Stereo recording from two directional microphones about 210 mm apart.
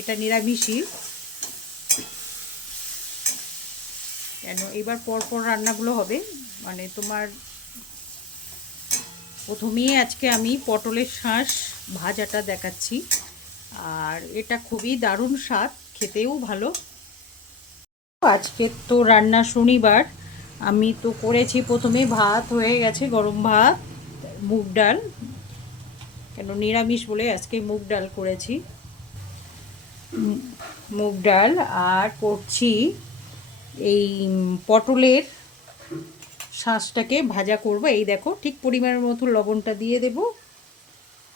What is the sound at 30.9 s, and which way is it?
A woman's voice, 30° left (ahead or behind).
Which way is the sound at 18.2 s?
20° left (ahead or behind).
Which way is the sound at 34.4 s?
30° left (ahead or behind).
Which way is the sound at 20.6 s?
45° left (ahead or behind).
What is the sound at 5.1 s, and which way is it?
Speech, 55° left (ahead or behind).